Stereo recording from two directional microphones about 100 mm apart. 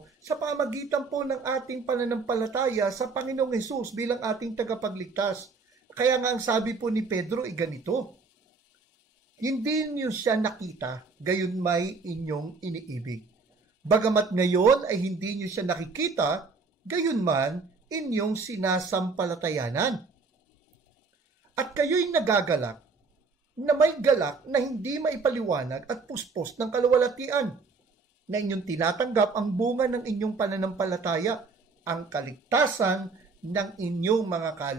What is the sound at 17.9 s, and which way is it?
A woman's voice, 35° right (ahead or behind).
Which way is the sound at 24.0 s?
35° right (ahead or behind).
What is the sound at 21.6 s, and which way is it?
Speech, 35° right (ahead or behind).